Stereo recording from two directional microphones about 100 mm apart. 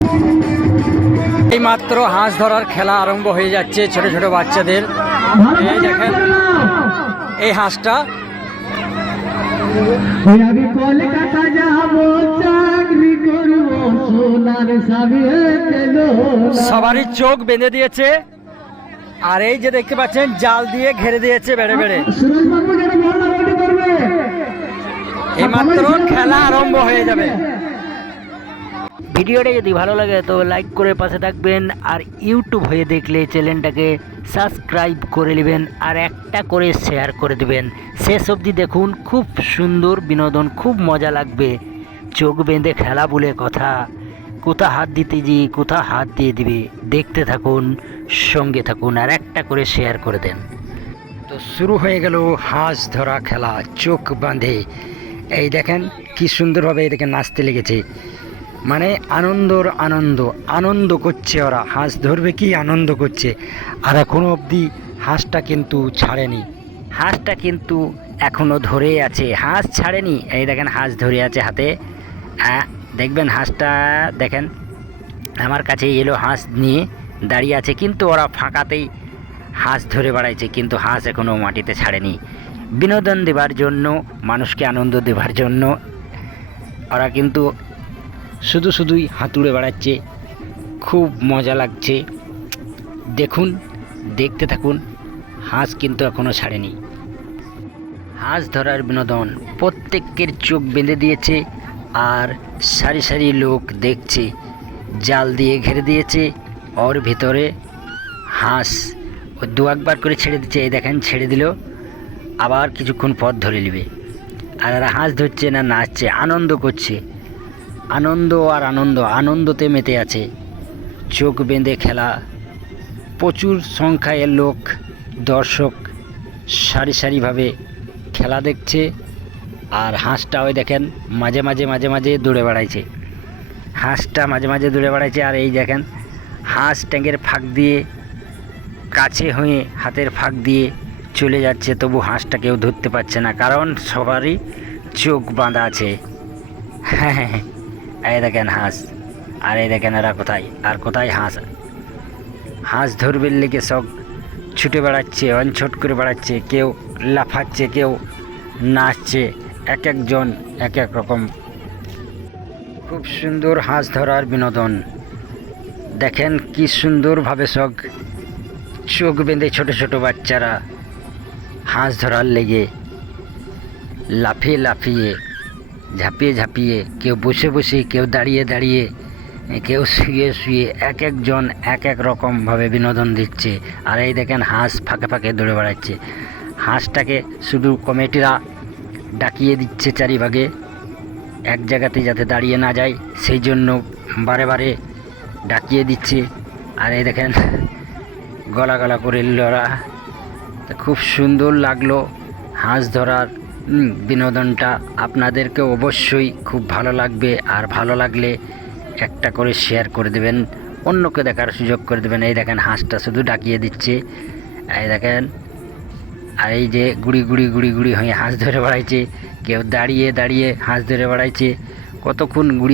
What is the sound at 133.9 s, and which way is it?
Speech, 30° right (ahead or behind).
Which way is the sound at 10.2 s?
15° right (ahead or behind).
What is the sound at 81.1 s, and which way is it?
Speech, 40° right (ahead or behind).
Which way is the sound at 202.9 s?
35° right (ahead or behind).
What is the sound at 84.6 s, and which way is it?
Speech, 90° right.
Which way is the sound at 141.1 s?
25° right (ahead or behind).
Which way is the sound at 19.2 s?
35° right (ahead or behind).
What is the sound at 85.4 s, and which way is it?
Speech, 60° right (ahead or behind).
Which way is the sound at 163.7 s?
40° right (ahead or behind).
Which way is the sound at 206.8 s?
30° right (ahead or behind).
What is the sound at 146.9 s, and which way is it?
Speech, 30° right (ahead or behind).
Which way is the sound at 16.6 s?
40° right (ahead or behind).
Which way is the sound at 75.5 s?
45° right (ahead or behind).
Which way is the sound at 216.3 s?
25° right (ahead or behind).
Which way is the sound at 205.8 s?
20° right (ahead or behind).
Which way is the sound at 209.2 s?
20° right (ahead or behind).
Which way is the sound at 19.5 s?
15° right (ahead or behind).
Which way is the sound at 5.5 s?
Centre (ahead or behind).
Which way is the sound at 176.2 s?
30° right (ahead or behind).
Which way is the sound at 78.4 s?
50° right (ahead or behind).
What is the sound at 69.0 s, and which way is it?
Speech, 40° right (ahead or behind).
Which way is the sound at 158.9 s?
20° right (ahead or behind).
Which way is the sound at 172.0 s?
25° right (ahead or behind).